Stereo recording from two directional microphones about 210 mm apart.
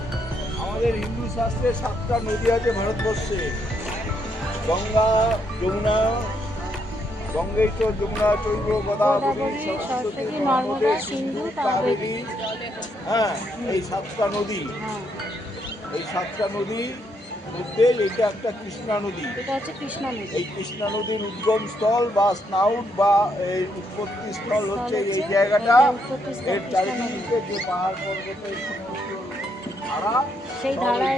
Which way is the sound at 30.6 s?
Centre (ahead or behind).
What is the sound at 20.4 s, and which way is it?
Speech, 20° left (ahead or behind).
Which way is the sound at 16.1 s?
15° left (ahead or behind).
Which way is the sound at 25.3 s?
15° left (ahead or behind).